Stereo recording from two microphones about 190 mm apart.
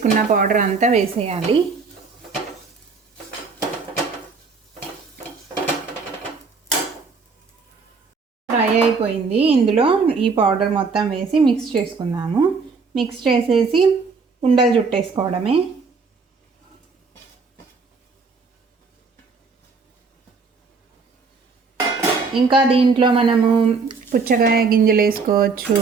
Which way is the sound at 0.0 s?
45° right (ahead or behind).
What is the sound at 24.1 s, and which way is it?
Speech, 50° right (ahead or behind).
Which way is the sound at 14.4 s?
30° right (ahead or behind).